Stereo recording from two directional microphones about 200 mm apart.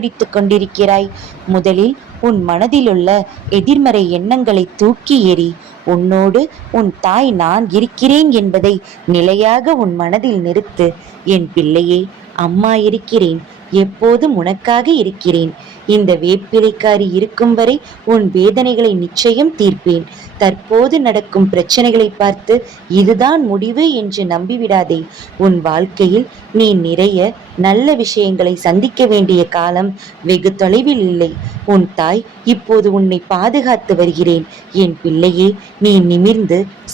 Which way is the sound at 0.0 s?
30° right (ahead or behind).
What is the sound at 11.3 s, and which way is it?
A woman's voice, 35° right (ahead or behind).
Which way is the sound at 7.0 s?
35° right (ahead or behind).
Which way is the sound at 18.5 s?
20° right (ahead or behind).